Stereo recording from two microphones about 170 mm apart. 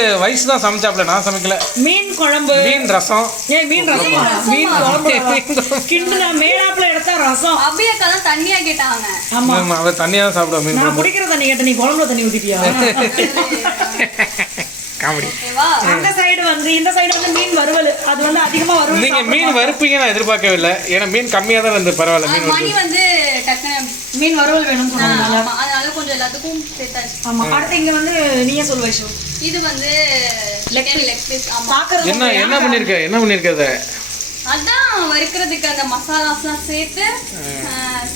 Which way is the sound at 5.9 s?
40° right (ahead or behind).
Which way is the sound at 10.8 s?
40° right (ahead or behind).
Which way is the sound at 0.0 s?
Centre (ahead or behind).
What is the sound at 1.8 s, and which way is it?
Speech, 30° right (ahead or behind).